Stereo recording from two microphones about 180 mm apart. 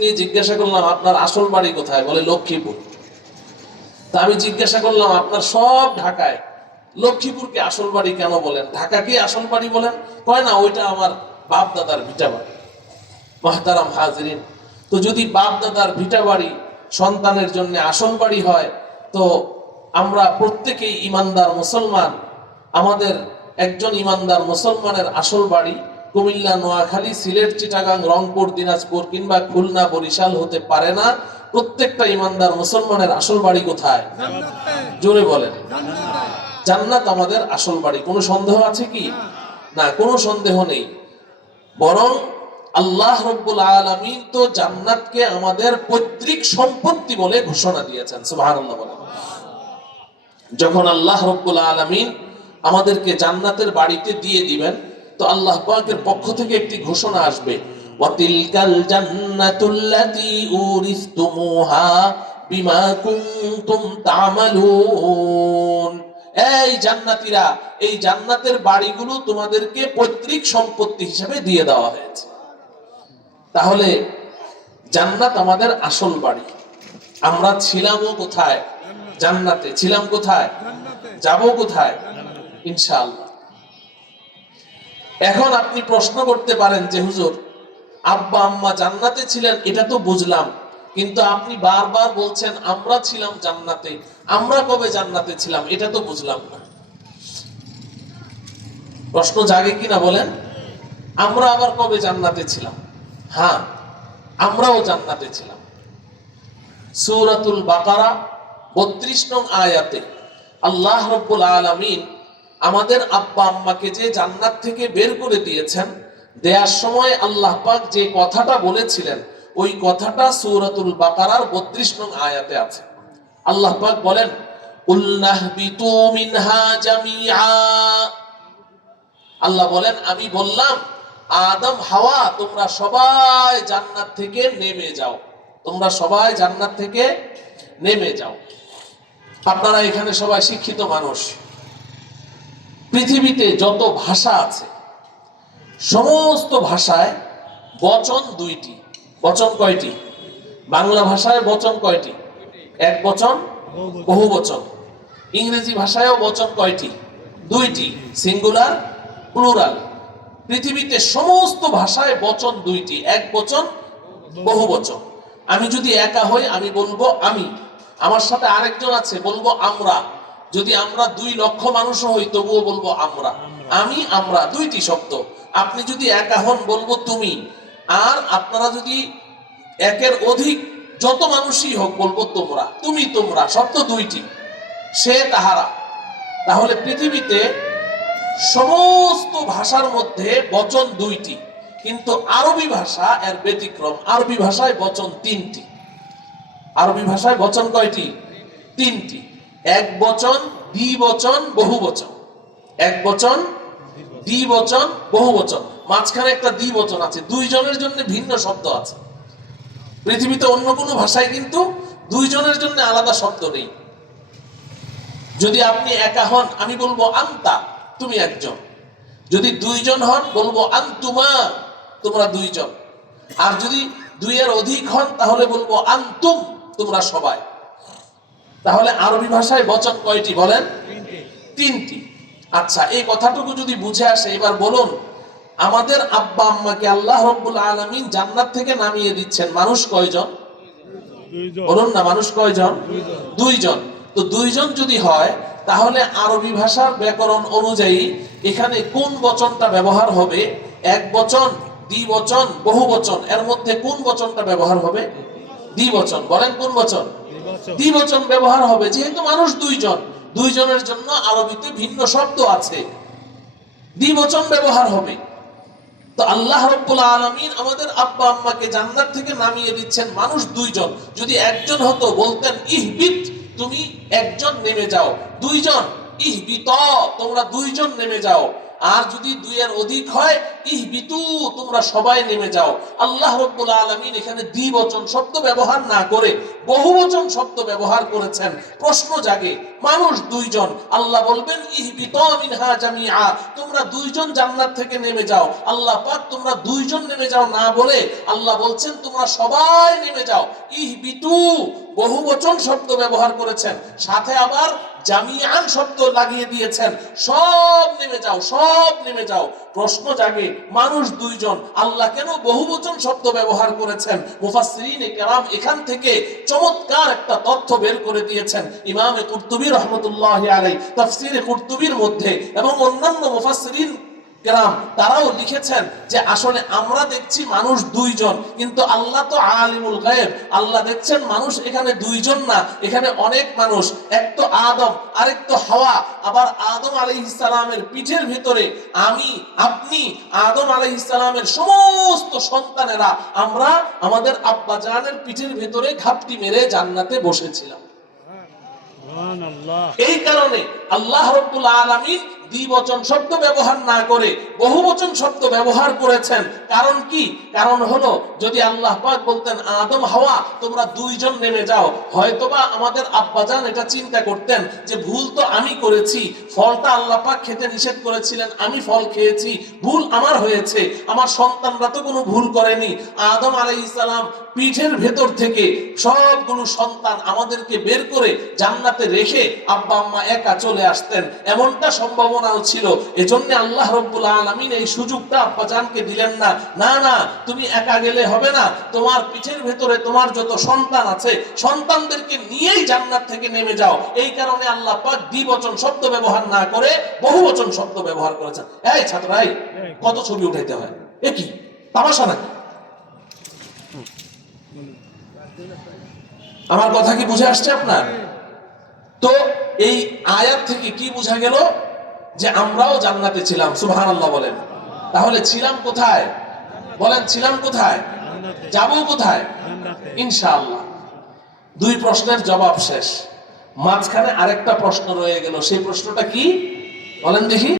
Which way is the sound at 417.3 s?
20° left (ahead or behind).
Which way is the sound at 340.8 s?
20° left (ahead or behind).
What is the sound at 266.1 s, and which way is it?
A man's voice, 20° left (ahead or behind).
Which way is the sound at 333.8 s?
15° left (ahead or behind).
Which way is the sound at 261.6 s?
20° left (ahead or behind).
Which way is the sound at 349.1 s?
70° left (ahead or behind).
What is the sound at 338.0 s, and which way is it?
Speech, 20° left (ahead or behind).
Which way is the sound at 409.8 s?
15° left (ahead or behind).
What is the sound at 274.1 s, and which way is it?
A man's voice, 20° left (ahead or behind).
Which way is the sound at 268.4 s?
20° left (ahead or behind).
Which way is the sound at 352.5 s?
20° left (ahead or behind).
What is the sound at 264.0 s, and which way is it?
A man's voice, 20° left (ahead or behind).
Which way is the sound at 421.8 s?
20° left (ahead or behind).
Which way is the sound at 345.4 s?
25° left (ahead or behind).